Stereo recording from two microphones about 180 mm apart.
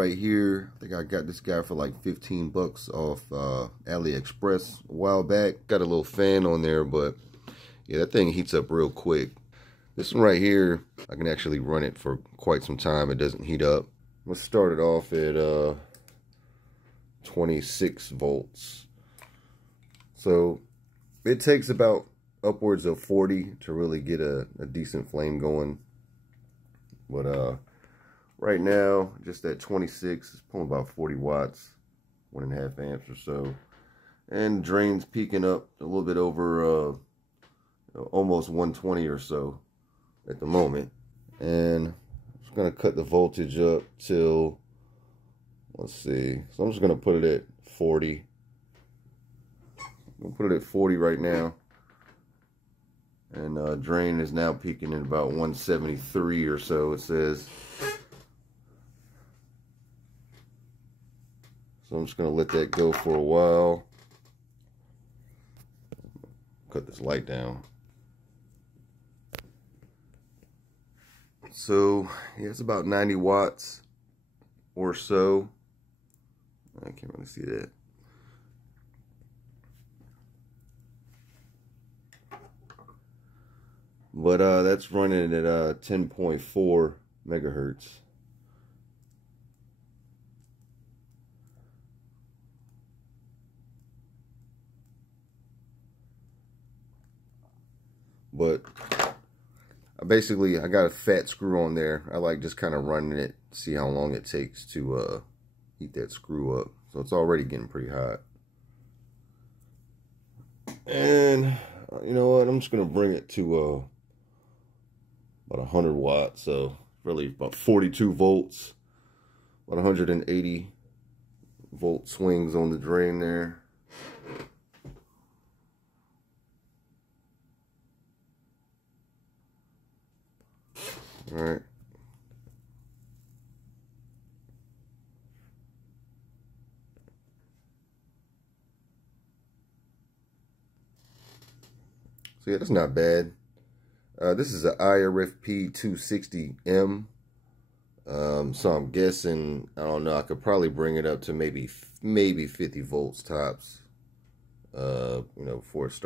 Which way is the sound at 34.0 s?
35° right (ahead or behind).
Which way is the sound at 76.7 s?
15° right (ahead or behind).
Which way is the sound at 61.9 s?
30° right (ahead or behind).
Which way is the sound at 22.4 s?
15° right (ahead or behind).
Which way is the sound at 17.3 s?
25° right (ahead or behind).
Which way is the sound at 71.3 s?
25° right (ahead or behind).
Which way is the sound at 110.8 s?
45° right (ahead or behind).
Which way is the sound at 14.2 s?
15° right (ahead or behind).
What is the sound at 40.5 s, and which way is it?
Speech, 30° right (ahead or behind).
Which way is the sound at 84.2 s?
35° right (ahead or behind).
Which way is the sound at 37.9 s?
30° right (ahead or behind).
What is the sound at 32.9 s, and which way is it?
Speech, 25° right (ahead or behind).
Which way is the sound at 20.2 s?
20° right (ahead or behind).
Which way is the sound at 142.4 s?
25° right (ahead or behind).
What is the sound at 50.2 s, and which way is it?
Speech, 15° right (ahead or behind).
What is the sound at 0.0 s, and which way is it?
Speech, 20° right (ahead or behind).